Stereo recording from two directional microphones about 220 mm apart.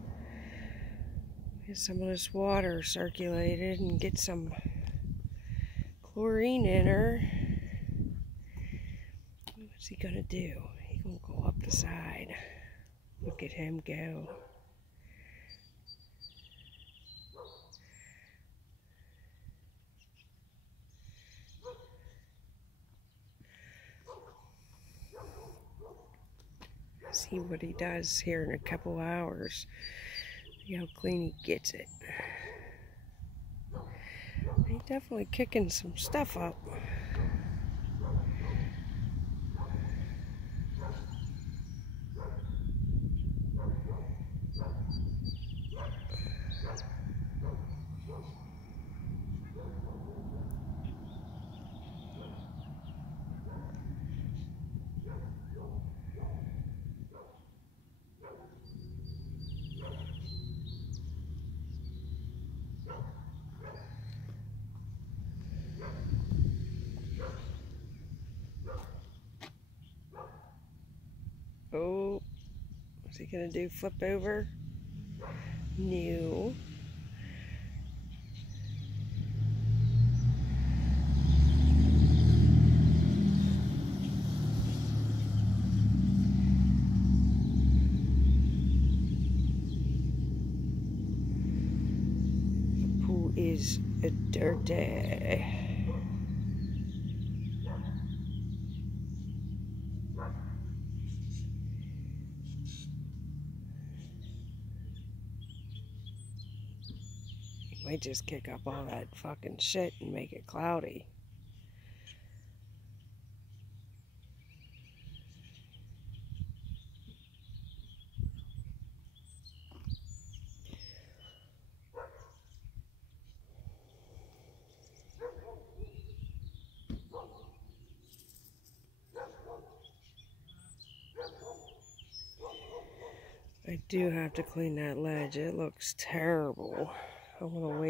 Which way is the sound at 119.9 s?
25° left (ahead or behind).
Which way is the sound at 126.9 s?
50° left (ahead or behind).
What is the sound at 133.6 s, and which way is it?
Speech, centre (ahead or behind).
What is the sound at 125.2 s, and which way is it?
Dog, 5° right (ahead or behind).